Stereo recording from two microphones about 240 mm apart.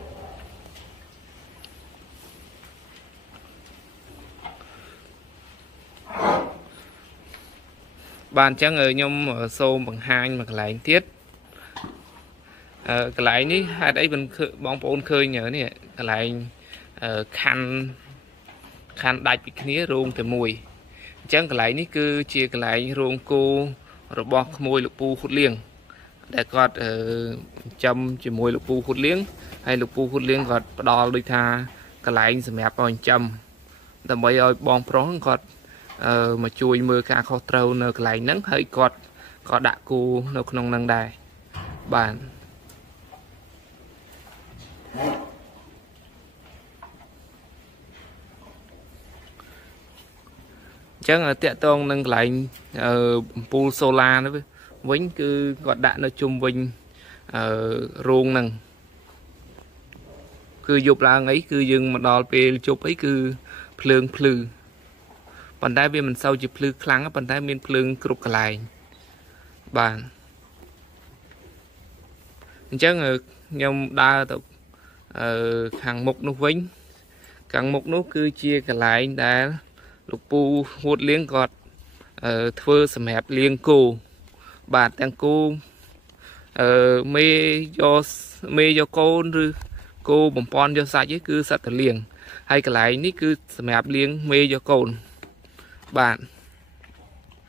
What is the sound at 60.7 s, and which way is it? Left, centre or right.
A man's voice, centre.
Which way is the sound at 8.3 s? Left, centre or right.
Centre.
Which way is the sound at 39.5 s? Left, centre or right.
Centre.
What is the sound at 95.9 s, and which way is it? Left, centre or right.
Speech, centre.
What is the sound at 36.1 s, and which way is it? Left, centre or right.
Speech, right.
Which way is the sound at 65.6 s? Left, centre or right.
Centre.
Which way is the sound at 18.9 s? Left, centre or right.
Centre.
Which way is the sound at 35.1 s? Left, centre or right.
Centre.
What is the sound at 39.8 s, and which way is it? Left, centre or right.
Speech, right.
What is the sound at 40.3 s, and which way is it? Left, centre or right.
Speech, centre.